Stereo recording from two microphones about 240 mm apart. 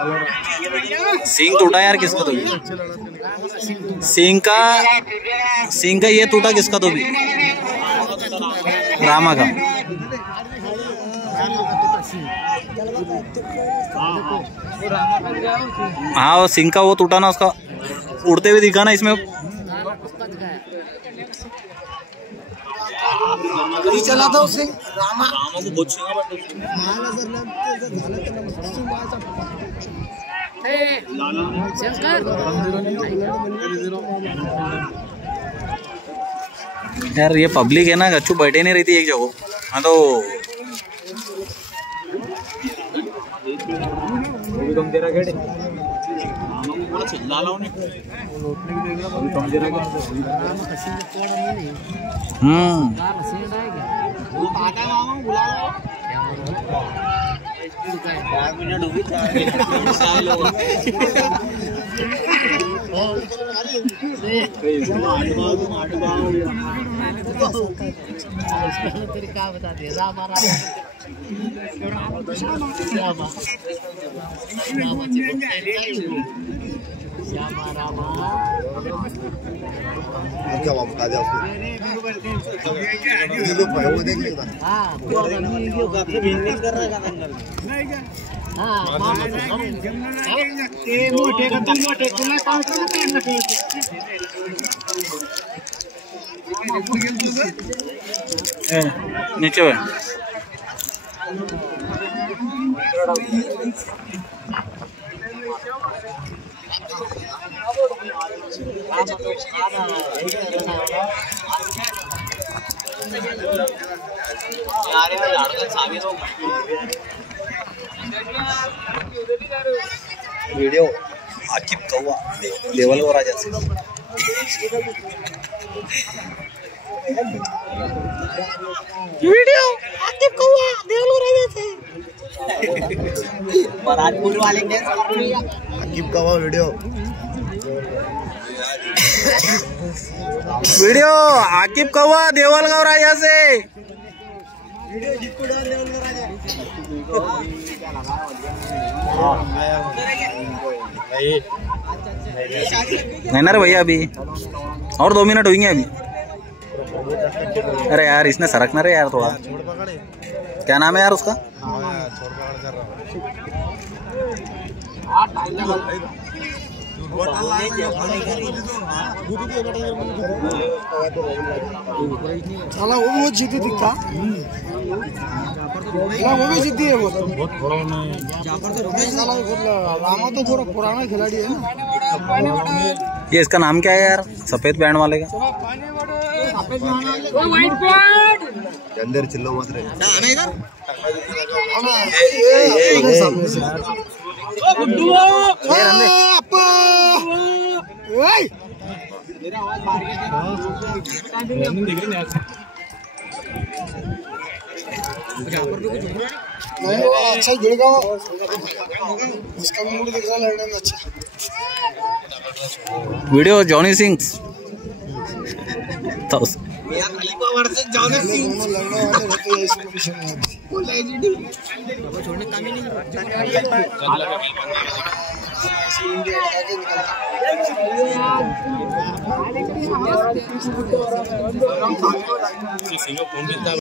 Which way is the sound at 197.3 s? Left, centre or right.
Centre.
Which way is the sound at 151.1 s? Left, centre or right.
Left.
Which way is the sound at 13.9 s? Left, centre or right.
Right.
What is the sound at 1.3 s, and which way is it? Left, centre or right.
Speech, centre.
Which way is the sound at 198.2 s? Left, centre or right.
Right.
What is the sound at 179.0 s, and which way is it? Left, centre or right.
Speech, right.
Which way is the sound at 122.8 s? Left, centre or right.
Centre.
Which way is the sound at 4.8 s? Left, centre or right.
Right.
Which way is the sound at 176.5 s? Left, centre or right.
Right.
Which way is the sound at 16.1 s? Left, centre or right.
Centre.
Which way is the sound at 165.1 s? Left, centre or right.
Centre.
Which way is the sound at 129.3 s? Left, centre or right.
Centre.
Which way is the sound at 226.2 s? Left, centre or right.
Right.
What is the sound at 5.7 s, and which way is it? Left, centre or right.
Speech, centre.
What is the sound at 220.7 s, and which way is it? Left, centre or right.
Speech, centre.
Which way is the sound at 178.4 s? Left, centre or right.
Right.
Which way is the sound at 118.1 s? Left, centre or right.
Centre.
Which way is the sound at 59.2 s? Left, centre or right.
Right.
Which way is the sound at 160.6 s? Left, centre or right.
Centre.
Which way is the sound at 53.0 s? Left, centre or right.
Right.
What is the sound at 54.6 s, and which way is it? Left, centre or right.
Speech, right.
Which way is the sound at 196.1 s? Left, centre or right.
Right.